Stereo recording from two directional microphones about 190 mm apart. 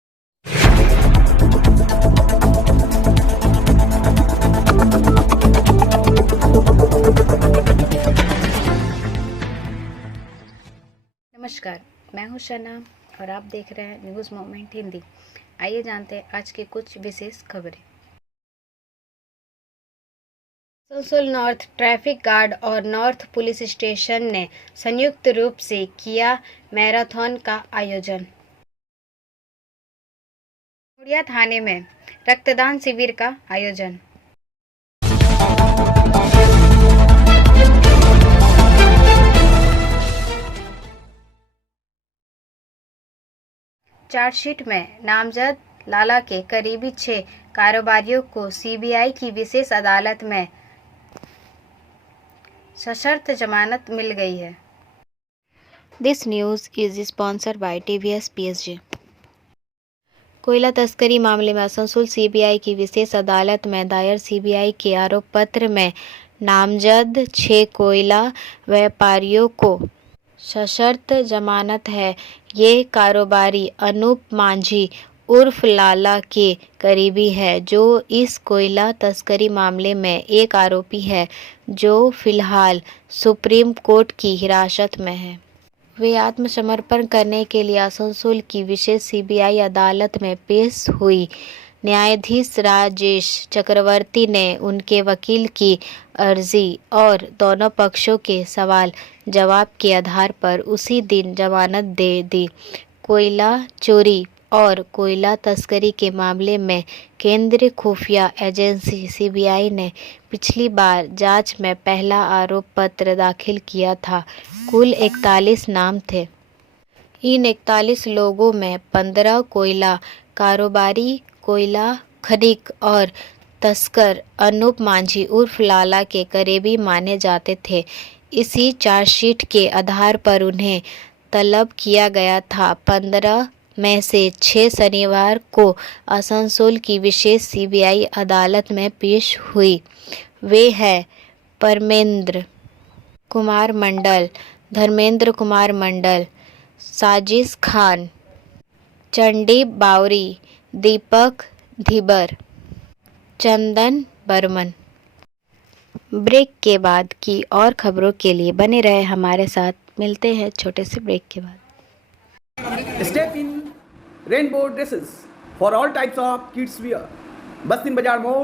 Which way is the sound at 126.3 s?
35° right (ahead or behind).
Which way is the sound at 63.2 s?
35° right (ahead or behind).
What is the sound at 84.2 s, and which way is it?
Speech, 40° right (ahead or behind).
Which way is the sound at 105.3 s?
40° right (ahead or behind).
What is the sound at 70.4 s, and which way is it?
Speech, 30° right (ahead or behind).